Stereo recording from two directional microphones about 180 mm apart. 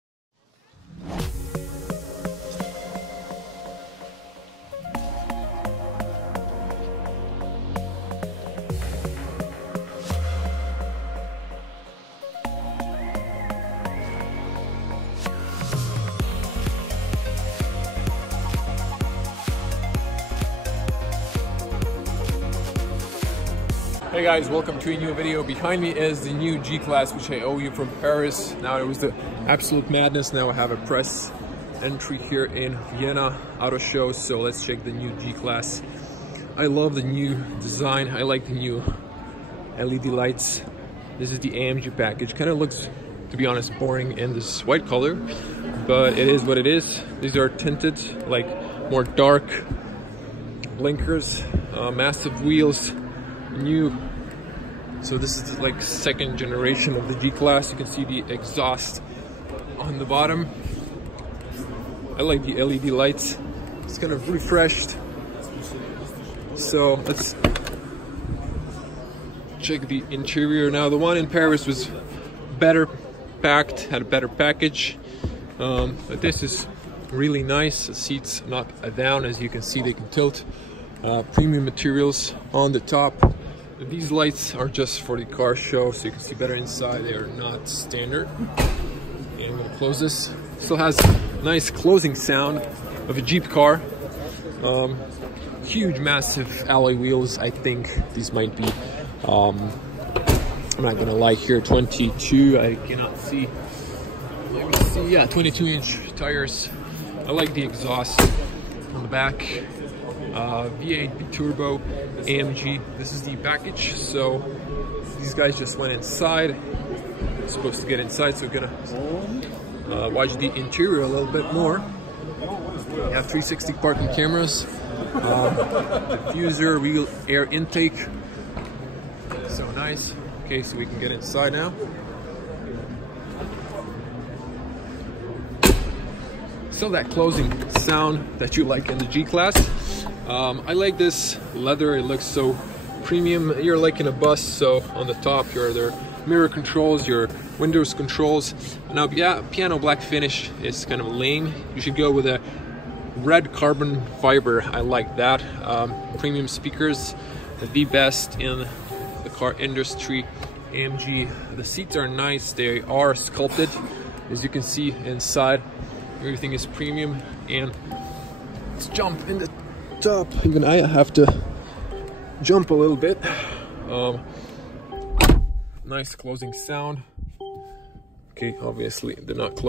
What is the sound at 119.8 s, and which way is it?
Speech, 15° right (ahead or behind).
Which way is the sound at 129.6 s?
15° right (ahead or behind).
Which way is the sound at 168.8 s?
10° right (ahead or behind).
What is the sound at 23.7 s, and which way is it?
A man's voice, 5° right (ahead or behind).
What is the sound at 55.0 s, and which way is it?
A man's voice, 20° right (ahead or behind).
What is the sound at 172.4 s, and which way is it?
A man's voice, 15° right (ahead or behind).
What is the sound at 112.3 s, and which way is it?
Speech, 10° right (ahead or behind).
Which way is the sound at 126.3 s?
15° right (ahead or behind).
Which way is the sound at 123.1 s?
15° right (ahead or behind).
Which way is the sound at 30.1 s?
20° right (ahead or behind).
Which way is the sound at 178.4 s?
15° right (ahead or behind).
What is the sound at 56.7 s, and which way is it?
A man's voice, 15° right (ahead or behind).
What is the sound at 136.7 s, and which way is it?
A man's voice, 10° right (ahead or behind).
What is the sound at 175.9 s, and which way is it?
A man's voice, 10° right (ahead or behind).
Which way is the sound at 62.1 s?
10° right (ahead or behind).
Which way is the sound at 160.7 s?
15° right (ahead or behind).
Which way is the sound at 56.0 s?
5° right (ahead or behind).